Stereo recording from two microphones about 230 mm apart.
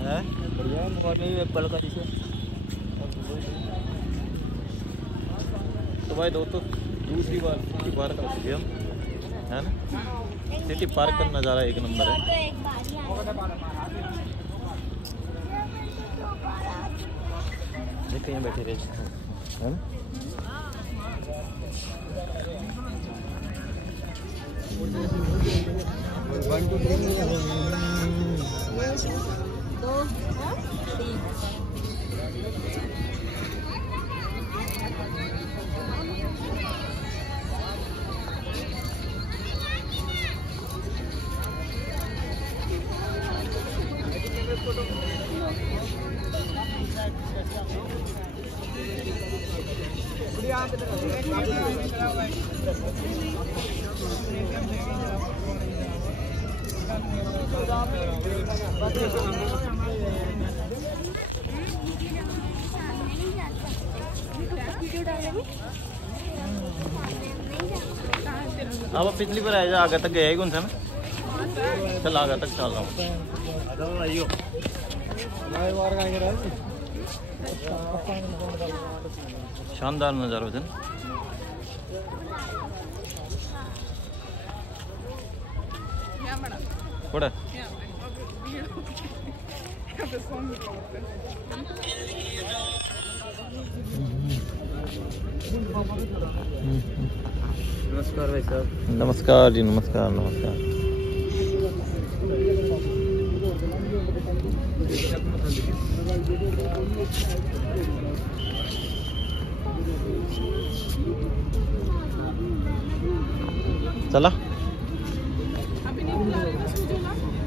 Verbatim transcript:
है बढ़िया मोबाइल में एप्पल का जैसे। तो भाई दोस्तों दूसरी बार सिटी पार्क आ चुके हम, है ना। सिटी पार्क का नज़ारा एक नंबर है। देखते हैं बैठे रहे, है ना। वन टू अब पिछली बार आया आगे तक गया ही कौन सा ना, चल आगे तक चल रहा हूँ। शानदार नज़ारा है। बड़ा नमस्कार भाई साहब। नमस्कार जी, नमस्कार नमस्कार। चला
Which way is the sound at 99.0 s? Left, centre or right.
Centre.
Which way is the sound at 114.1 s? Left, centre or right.
Centre.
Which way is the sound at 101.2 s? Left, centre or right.
Centre.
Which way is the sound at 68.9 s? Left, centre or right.
Centre.